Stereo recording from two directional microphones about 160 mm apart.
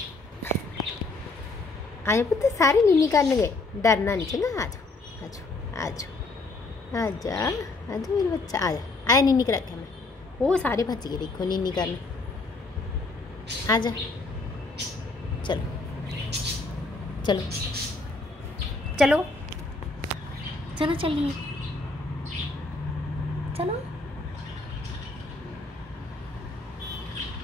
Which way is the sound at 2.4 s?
20° left (ahead or behind).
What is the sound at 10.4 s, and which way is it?
Speech, 10° left (ahead or behind).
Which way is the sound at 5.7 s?
20° left (ahead or behind).